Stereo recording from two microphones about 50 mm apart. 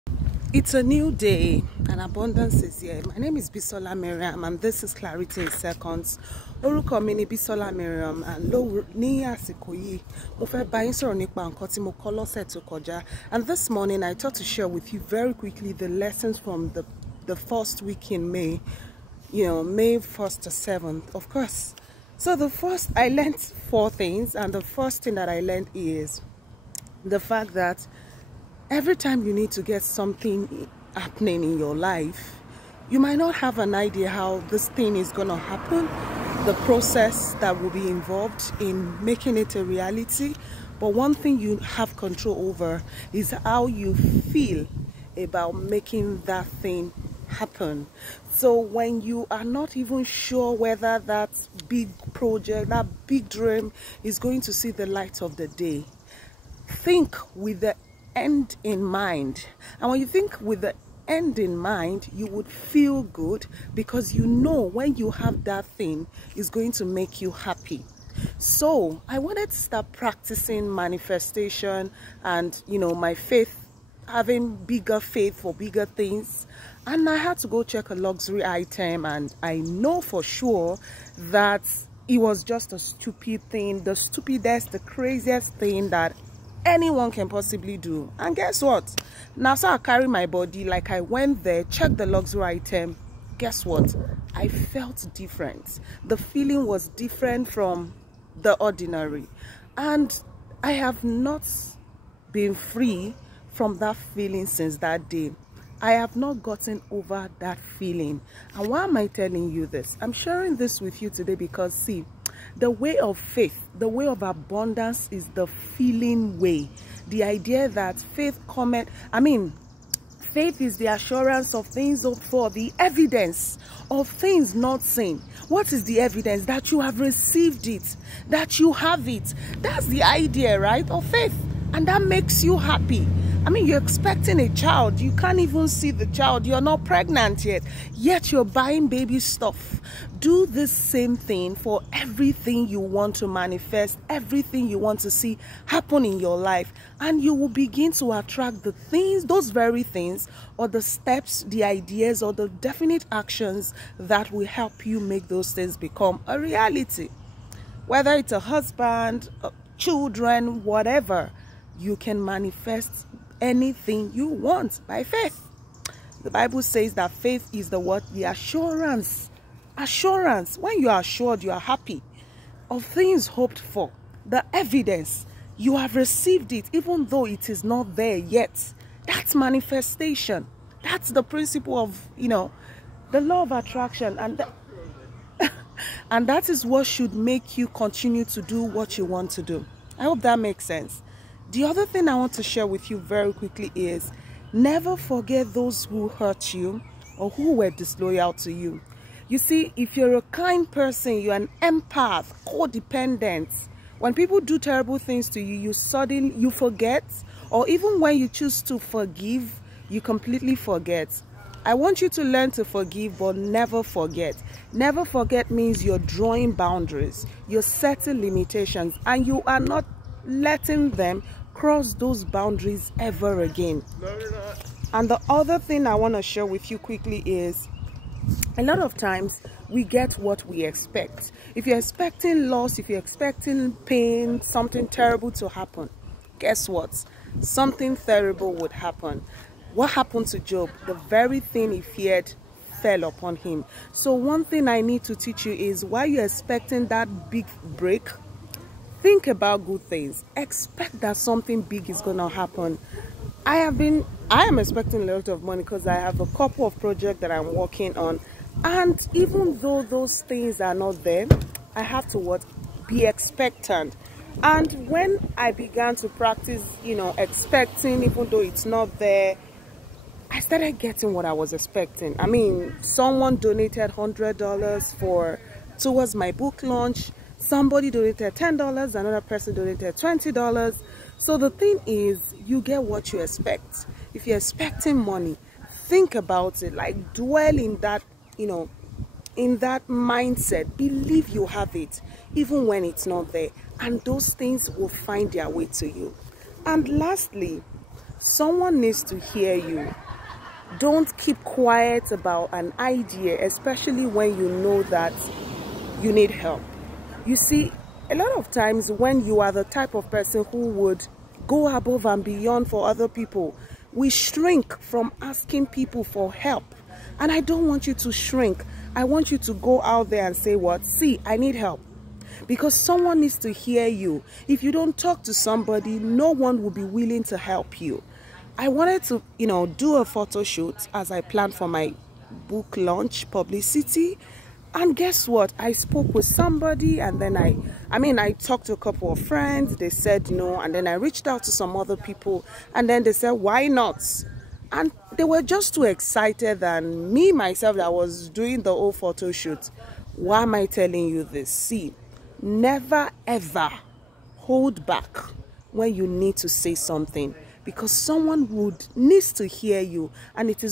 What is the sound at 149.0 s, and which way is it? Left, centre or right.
Speech, centre.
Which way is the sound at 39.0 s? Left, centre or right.
Centre.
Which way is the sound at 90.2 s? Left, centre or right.
Left.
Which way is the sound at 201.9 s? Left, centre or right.
Centre.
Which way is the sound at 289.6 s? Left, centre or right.
Centre.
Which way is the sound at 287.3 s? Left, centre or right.
Centre.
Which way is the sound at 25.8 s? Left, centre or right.
Centre.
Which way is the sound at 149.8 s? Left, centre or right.
Centre.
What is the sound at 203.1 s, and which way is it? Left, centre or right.
Speech, left.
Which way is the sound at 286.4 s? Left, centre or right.
Left.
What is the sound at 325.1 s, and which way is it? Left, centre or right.
Speech, centre.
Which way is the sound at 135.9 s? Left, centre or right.
Centre.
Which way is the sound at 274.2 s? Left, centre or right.
Centre.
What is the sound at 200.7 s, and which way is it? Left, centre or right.
Speech, centre.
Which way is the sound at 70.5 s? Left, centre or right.
Left.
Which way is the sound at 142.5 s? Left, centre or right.
Left.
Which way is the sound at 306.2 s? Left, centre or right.
Centre.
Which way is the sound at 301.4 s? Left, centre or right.
Left.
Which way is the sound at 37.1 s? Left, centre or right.
Right.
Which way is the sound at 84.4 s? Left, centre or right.
Centre.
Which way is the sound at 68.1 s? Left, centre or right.
Left.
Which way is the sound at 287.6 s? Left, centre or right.
Centre.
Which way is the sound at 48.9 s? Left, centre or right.
Left.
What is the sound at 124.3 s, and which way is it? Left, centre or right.
A woman's voice, left.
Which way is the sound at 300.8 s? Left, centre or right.
Left.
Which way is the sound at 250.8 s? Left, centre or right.
Left.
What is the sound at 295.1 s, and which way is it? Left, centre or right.
Speech, centre.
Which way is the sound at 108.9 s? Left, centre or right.
Left.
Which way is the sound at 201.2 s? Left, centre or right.
Centre.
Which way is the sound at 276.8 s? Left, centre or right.
Centre.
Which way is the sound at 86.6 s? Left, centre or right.
Centre.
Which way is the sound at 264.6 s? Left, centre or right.
Left.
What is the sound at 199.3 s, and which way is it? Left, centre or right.
Speech, left.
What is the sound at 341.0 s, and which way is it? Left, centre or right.
Speech, centre.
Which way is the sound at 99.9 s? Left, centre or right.
Left.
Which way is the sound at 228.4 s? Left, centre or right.
Left.